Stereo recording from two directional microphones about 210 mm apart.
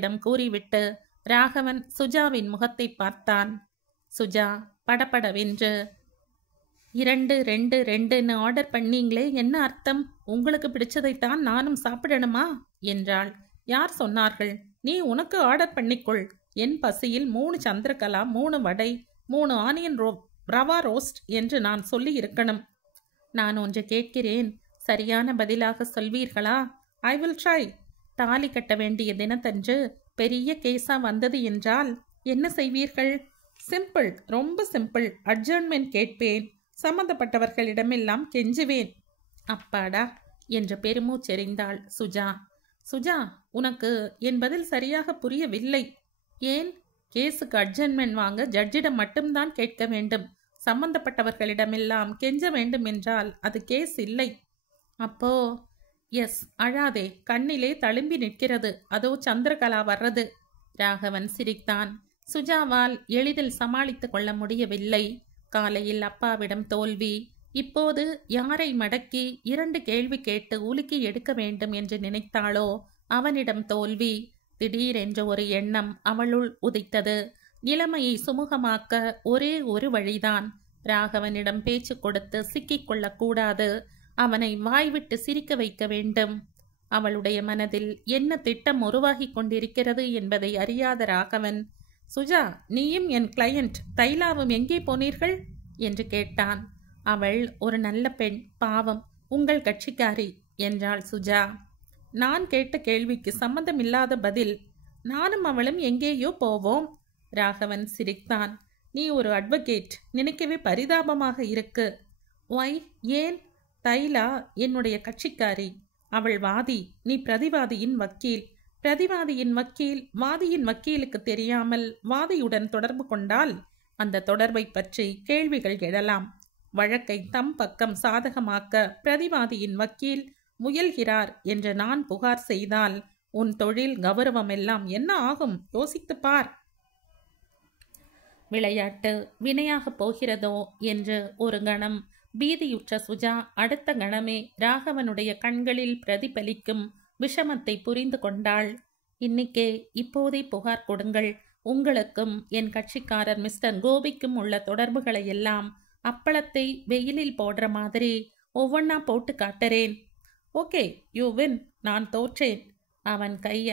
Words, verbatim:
இடம் கூறிவிட்டு ராகவன் சுஜாவின் முகத்தை பார்த்தான். சுஜா படபடவென்று, இரண்டு ரெண்டு ரெண்டுன்னு ஆர்டர் பண்ணீங்களே, என்ன அர்த்தம்? உங்களுக்கு பிடிச்சதைத்தான் நானும் சாப்பிடணுமா என்றாள். யார் சொன்னார்கள்? நீ உனக்கு ஆர்டர் பண்ணிக்கொள். என் பசியில் மூணு சந்திரகலா, மூணு வடை, மூணு ஆனியன் ரோ ரவா ரோஸ்ட் என்று நான் சொல்லி இருக்கணும். நான் ஒன்று கேட்கிறேன், சரியான பதிலாக சொல்வீர்களா? I will try. தாலி கட்ட வேண்டிய தினத்தன்று பெரிய கேஸா வந்தது என்றால் என்ன செய்வீர்கள்? சிம்பிள், ரொம்ப சிம்பிள். அட்ஜர்ன்மெண்ட் கேட்பேன். சம்பந்தப்பட்டவர்களிடமெல்லாம் கெஞ்சுவேன். அப்பாடா என்று பெருமூச்செறிந்தாள் சுஜா. சுஜா, உனக்கு என் பதில் சரியாக புரியவில்லை. ஏன்? கேஸுக்கு அட்ஜர்ன்மெண்ட் வாங்க ஜட்ஜிடம் மட்டும்தான் கேட்க வேண்டும். சம்பந்தப்பட்டவர்களிடமெல்லாம் கெஞ்ச வேண்டும் என்றால் அது கேஸ் இல்லை. அப்போ எஸ், அழாதே, கண்ணிலே தழும்பி நிற்கிறது. அதோ சந்திரகலா வர்றது. ராகவன் சிரித்தான். சுஜாவால் எளிதில் சமாளித்து கொள்ள முடியவில்லை. காலையில் அப்பாவிடம் தோல்வி, இப்போது யாரை மடக்கி இரண்டு கேள்வி கேட்டு உலுக்கி எடுக்க வேண்டும் என்று நினைத்தாளோ அவனிடம் தோல்வி. திடீரென்று ஒரு எண்ணம் அவளுள் உதித்தது. நிலைமையை சுமூகமாக்க ஒரே ஒரு வழிதான். ராகவனிடம் பேச்சு கொடுத்து சிக்கிக் கொள்ளக்கூடாது. அவனை வாய்விட்டு சிரிக்க வைக்க வேண்டும். அவளுடைய மனதில் என்ன திட்டம் உருவாகி கொண்டிருக்கிறது என்பதை அறியாத ராகவன், சுஜா, நீயும் என் கிளையண்ட் தைலாவும் எங்கே போனீர்கள் என்று கேட்டான். அவள் ஒரு நல்ல பெண், பாவம், உங்கள் கட்சிக்காரி என்றாள் சுஜா. நான் கேட்ட கேள்விக்கு சம்மந்தமில்லாத பதில். நானும் அவளும் எங்கேயோ போவோம். ராகவன் சிரித்தான். நீ ஒரு அட்வொகேட், நினைக்கவே பரிதாபமாக இருக்கு. ஒய், ஏன்? தைலா என்னுடைய கட்சிக்காரி. அவள் வாதி, நீ பிரதிவாதியின் வக்கீல். பிரதிவாதியின் வக்கீல் வாதியின் வக்கீலுக்கு தெரியாமல் வாதியுடன் தொடர்பு கொண்டால் அந்த தொடர்பை பற்றி கேள்விகள் எழலாம். வழக்கை தம் பக்கம் சாதகமாக்க பிரதிவாதியின் வக்கீல் முயல்கிறார் என்று நான் புகார் செய்தால் உன் தொழில் கௌரவம் எல்லாம் என்ன ஆகும்? யோசித்து பார். விளையாட்டு வினையாக போகிறதோ என்று ஒரு கணம் பீதியுற்ற சுஜா அடுத்த கணமே ராகவனுடைய கண்களில் பிரதிபலிக்கும் விஷமத்தை புரிந்து கொண்டாள். இன்னைக்கே இப்போதே புகார் கொடுங்கள். உங்களுக்கும் என் கட்சிக்காரர் மிஸ்டர் கோபிக்கும் உள்ள தொடர்புகளை எல்லாம் அப்பளத்தை வெயிலில் போடுற மாதிரி ஒவ்வொன்னா போட்டு காட்டுறேன். Okay, you win. நான் தோற்றேன். அவன் கை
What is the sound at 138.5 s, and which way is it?
Speech, 40° right (ahead or behind).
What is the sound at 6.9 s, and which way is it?
Speech, 50° right (ahead or behind).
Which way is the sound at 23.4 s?
50° right (ahead or behind).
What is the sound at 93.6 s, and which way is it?
A woman's voice, 45° right (ahead or behind).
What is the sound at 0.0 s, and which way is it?
Speech, 50° right (ahead or behind).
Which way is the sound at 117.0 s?
50° right (ahead or behind).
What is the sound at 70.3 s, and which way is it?
Speech, 50° right (ahead or behind).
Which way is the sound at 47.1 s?
50° right (ahead or behind).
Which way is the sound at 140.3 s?
35° right (ahead or behind).